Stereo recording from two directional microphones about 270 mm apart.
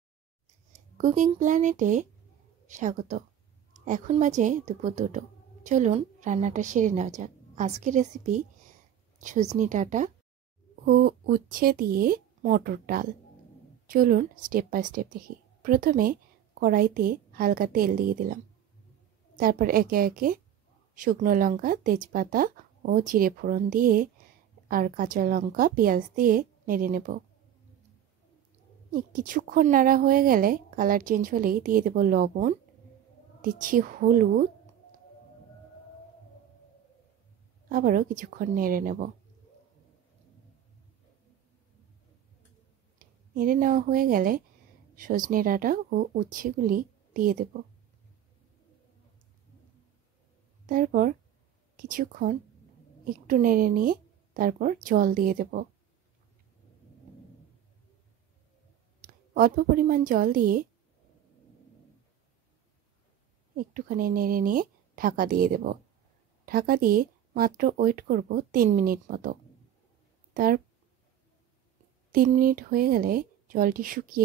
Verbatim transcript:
Cooking প্ল্যানেটে স্বাগত। এখন বাজে দুপুর দুটো। চলুন রান্নাটা সেরে নেওয়া যাক। আজকের রেসিপি সজনে ডাঁটা ও উচ্ছে দিয়ে মটর ডাল। চলুন স্টেপ বাই স্টেপ দেখি। প্রথমে কড়াইতে হালকা তেল দিয়ে দিলাম, তারপর একে একে শুকনো লঙ্কা, তেজপাতা ও জিরে ফোড়ন দিয়ে আর কাঁচা লঙ্কা, পেঁয়াজ দিয়ে নেড়ে নেব। কিছুক্ষণ নাড়া হয়ে গেলে কালার চেঞ্জ হলেই দিয়ে দেব লবণ, দিচ্ছি হলুদ, আবারও কিছুক্ষণ নেড়ে নেব। নেড়ে নেওয়া হয়ে গেলে সজনে ডাঁটা ও উচ্ছেগুলি দিয়ে দেব। তারপর কিছুক্ষণ একটু নেড়ে নিয়ে তারপর জল দিয়ে দেব। অল্প পরিমাণ জল দিয়ে একটুখানি নেড়ে নিয়ে ঢাকা দিয়ে দেব। ঢাকা দিয়ে মাত্র ওয়েট করব তিন মিনিট মতো। তার তিন মিনিট হয়ে গেলে জলটি শুকিয়ে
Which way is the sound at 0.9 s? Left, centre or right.
Right.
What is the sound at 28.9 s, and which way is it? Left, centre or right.
A woman's voice, right.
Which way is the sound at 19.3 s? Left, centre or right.
Right.